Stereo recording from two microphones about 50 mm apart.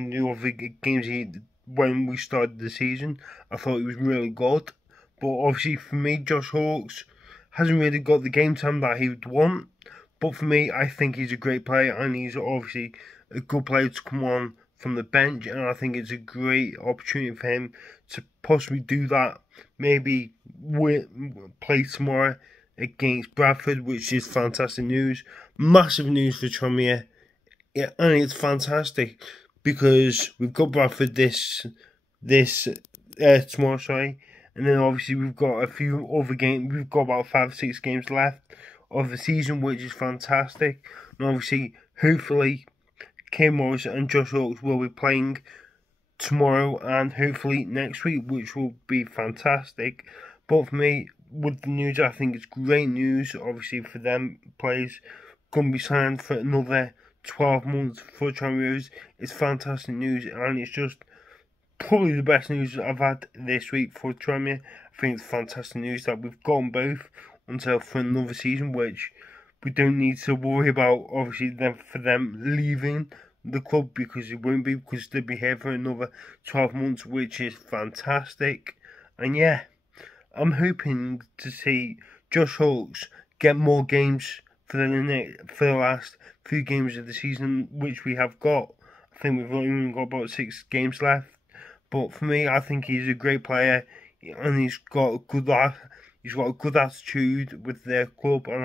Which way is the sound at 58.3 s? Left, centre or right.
Centre.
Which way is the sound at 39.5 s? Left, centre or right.
Centre.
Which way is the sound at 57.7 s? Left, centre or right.
Right.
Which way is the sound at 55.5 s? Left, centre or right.
Centre.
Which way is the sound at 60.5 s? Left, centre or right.
Right.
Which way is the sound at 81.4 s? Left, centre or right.
Right.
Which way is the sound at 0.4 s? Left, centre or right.
Centre.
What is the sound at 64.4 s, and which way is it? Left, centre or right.
Speech, right.